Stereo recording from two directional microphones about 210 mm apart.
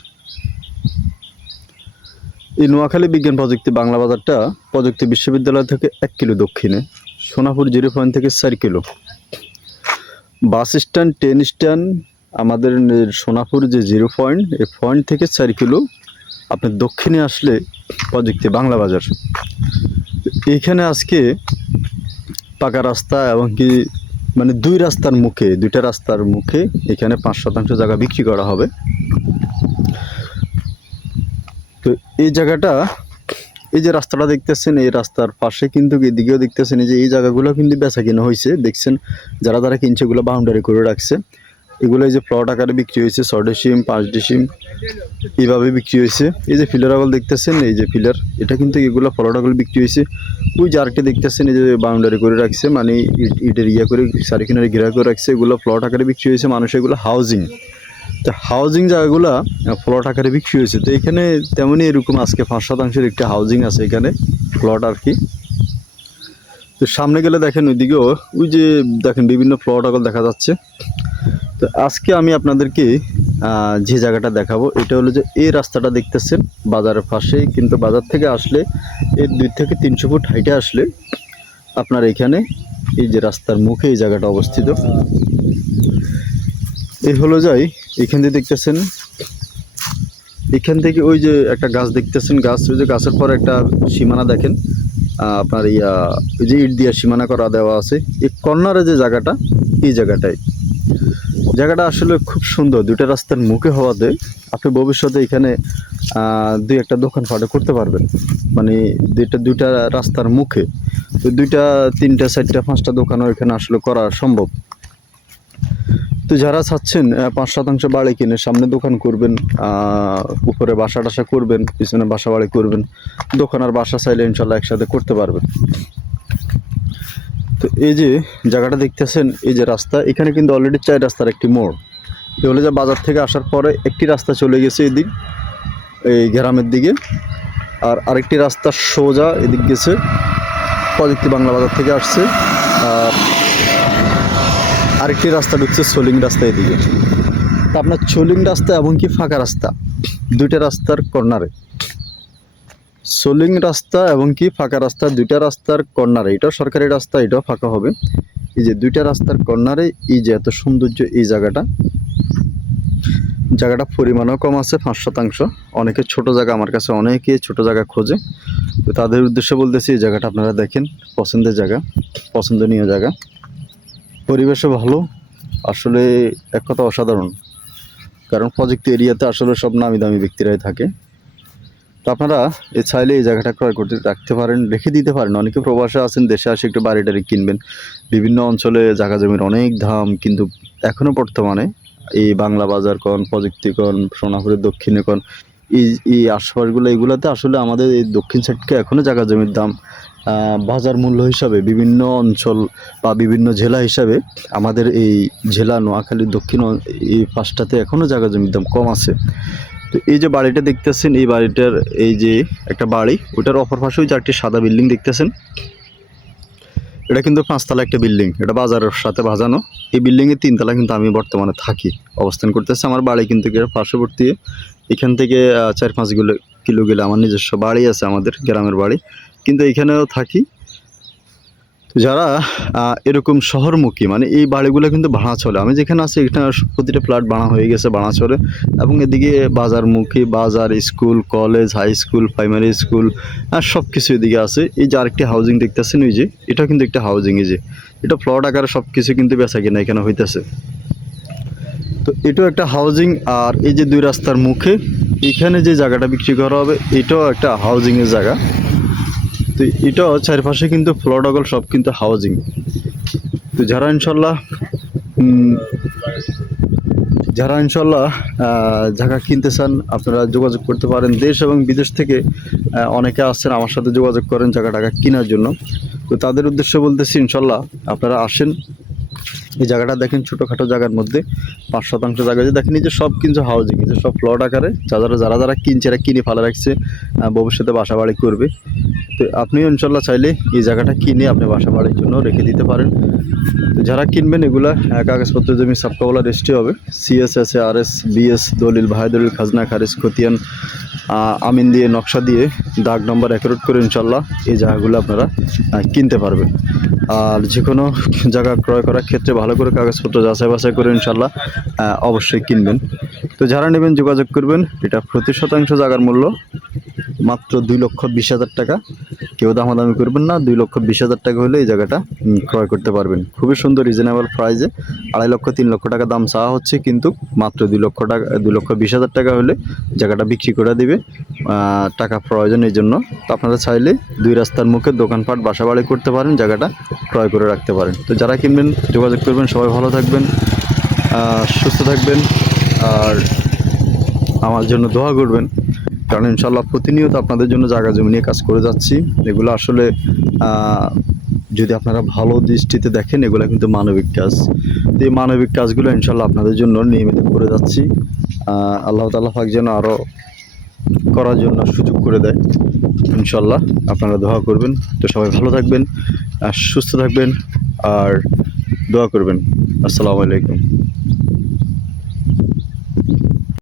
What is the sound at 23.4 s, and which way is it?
Speech, 10° left (ahead or behind).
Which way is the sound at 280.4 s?
10° left (ahead or behind).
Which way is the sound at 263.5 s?
5° left (ahead or behind).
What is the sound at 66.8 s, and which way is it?
Speech, 10° left (ahead or behind).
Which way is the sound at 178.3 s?
20° right (ahead or behind).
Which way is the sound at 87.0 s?
10° left (ahead or behind).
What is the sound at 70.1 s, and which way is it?
Speech, 5° left (ahead or behind).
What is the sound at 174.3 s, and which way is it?
Speech, 20° right (ahead or behind).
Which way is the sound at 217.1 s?
5° left (ahead or behind).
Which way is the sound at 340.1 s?
15° left (ahead or behind).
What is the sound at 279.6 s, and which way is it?
Speech, 15° left (ahead or behind).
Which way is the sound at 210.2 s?
5° right (ahead or behind).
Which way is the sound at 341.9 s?
25° left (ahead or behind).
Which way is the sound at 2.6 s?
5° left (ahead or behind).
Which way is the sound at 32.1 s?
10° left (ahead or behind).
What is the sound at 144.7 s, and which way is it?
Vehicle, 50° right (ahead or behind).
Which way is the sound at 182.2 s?
10° right (ahead or behind).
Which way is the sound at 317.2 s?
20° right (ahead or behind).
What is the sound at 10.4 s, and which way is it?
A man's voice, 5° left (ahead or behind).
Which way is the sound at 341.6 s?
15° left (ahead or behind).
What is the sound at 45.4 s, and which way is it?
Speech, 5° left (ahead or behind).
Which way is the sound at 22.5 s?
10° left (ahead or behind).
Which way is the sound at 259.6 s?
Centre (ahead or behind).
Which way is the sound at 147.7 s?
25° left (ahead or behind).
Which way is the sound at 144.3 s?
25° right (ahead or behind).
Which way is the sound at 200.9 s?
25° right (ahead or behind).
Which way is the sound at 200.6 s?
15° right (ahead or behind).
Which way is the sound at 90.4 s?
5° left (ahead or behind).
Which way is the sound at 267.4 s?
15° left (ahead or behind).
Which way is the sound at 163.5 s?
5° left (ahead or behind).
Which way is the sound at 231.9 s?
Centre (ahead or behind).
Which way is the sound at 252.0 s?
15° left (ahead or behind).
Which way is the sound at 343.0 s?
40° left (ahead or behind).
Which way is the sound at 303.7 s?
5° left (ahead or behind).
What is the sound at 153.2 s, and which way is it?
Speech, 10° left (ahead or behind).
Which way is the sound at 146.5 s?
55° right (ahead or behind).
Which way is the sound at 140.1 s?
5° right (ahead or behind).